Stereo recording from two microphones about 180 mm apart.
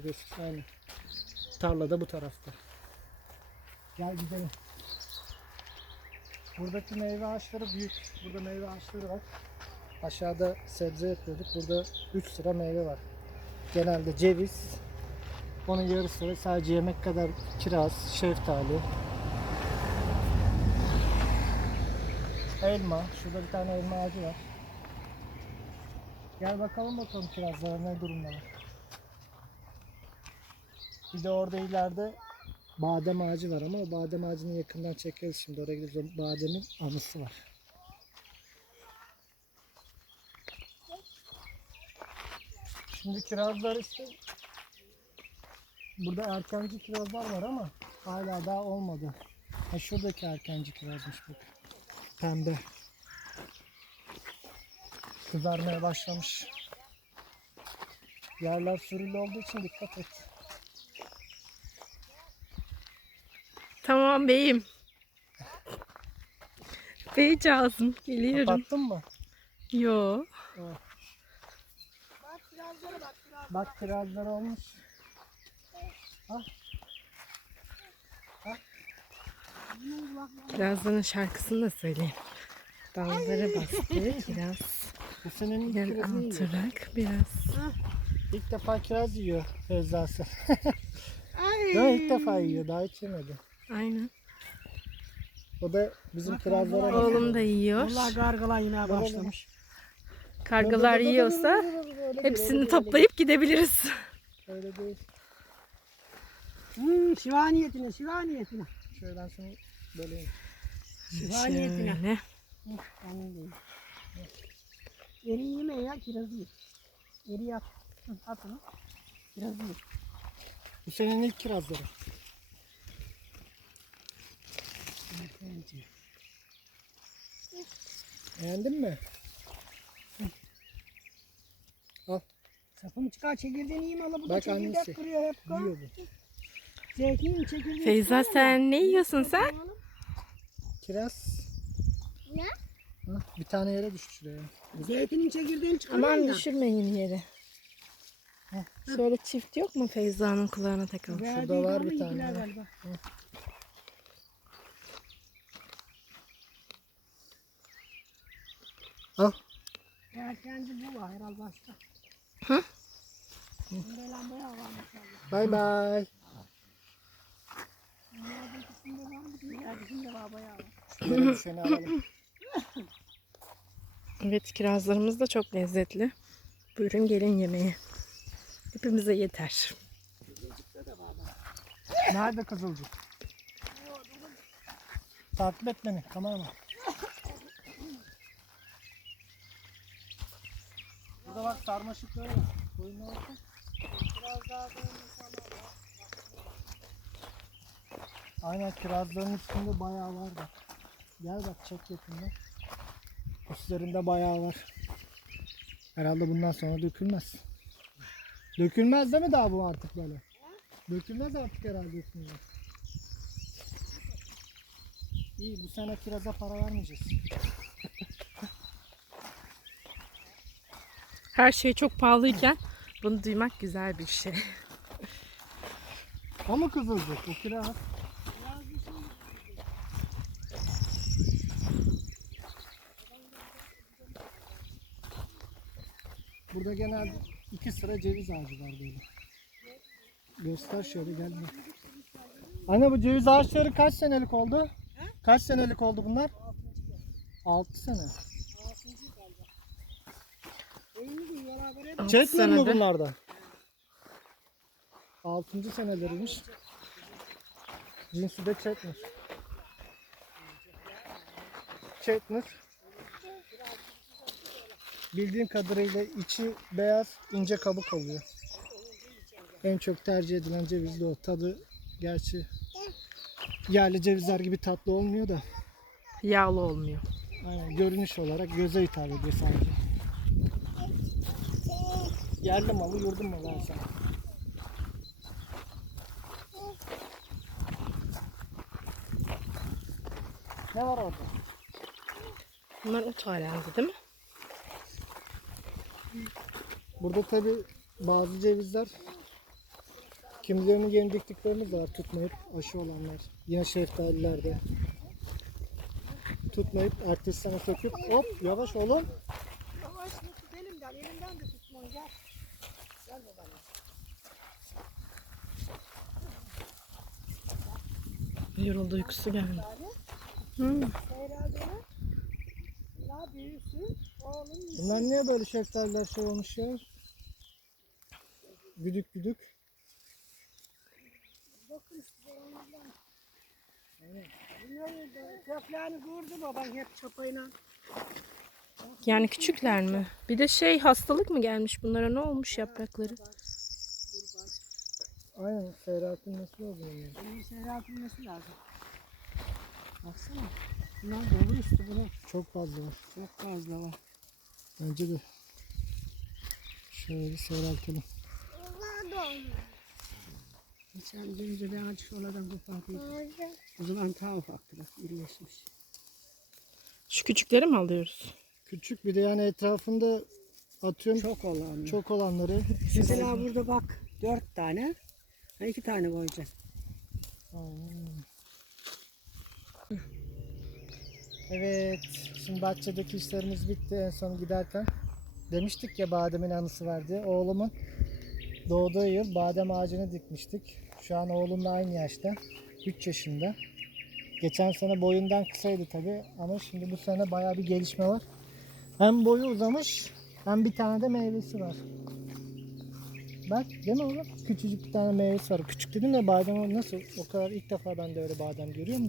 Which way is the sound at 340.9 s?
15° left (ahead or behind).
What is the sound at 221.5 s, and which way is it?
Speech, 45° right (ahead or behind).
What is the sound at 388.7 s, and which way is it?
Speech, 30° right (ahead or behind).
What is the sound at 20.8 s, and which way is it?
Vehicle, 30° left (ahead or behind).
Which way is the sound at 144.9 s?
70° left (ahead or behind).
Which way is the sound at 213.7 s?
55° left (ahead or behind).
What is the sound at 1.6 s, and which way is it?
Speech, 30° right (ahead or behind).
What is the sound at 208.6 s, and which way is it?
Speech, 60° left (ahead or behind).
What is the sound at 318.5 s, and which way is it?
Speech, 35° right (ahead or behind).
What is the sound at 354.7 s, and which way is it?
Speech, 55° left (ahead or behind).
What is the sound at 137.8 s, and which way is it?
Speech, 5° right (ahead or behind).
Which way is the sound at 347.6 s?
10° left (ahead or behind).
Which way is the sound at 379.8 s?
Centre (ahead or behind).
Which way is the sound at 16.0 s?
10° right (ahead or behind).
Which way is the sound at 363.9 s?
55° right (ahead or behind).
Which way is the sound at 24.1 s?
50° left (ahead or behind).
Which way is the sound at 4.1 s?
25° right (ahead or behind).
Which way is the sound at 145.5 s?
90° left.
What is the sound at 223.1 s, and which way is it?
Speech, 15° right (ahead or behind).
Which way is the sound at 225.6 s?
5° right (ahead or behind).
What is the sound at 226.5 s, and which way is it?
Speech, 25° left (ahead or behind).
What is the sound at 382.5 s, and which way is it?
Speech, 25° left (ahead or behind).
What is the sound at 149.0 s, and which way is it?
Speech, 15° left (ahead or behind).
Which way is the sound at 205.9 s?
65° left (ahead or behind).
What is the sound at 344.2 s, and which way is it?
Cricket, 45° left (ahead or behind).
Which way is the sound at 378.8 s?
30° right (ahead or behind).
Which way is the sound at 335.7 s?
5° left (ahead or behind).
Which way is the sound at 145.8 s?
25° left (ahead or behind).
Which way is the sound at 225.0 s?
30° right (ahead or behind).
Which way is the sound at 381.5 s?
55° left (ahead or behind).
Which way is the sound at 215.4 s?
40° left (ahead or behind).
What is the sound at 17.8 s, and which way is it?
Speech, 25° right (ahead or behind).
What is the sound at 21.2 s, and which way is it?
Vehicle, 50° left (ahead or behind).